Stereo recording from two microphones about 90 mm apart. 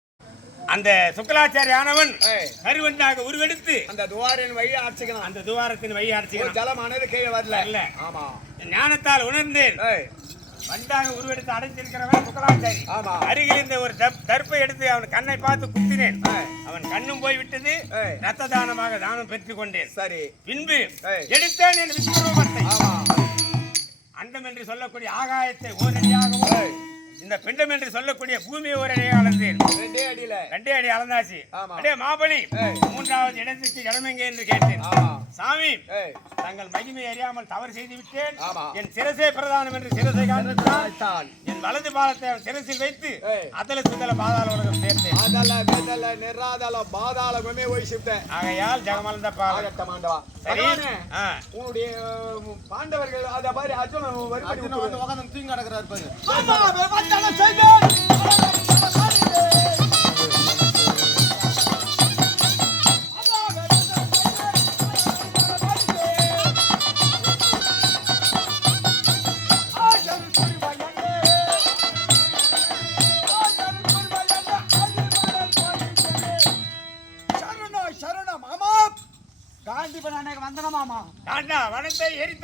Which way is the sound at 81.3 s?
Centre (ahead or behind).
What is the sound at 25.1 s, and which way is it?
Speech, 15° left (ahead or behind).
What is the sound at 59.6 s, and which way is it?
Music, 15° right (ahead or behind).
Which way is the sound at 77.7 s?
20° right (ahead or behind).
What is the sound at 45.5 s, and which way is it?
Speech, 50° right (ahead or behind).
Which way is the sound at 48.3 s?
Centre (ahead or behind).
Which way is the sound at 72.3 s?
25° left (ahead or behind).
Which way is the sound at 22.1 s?
5° right (ahead or behind).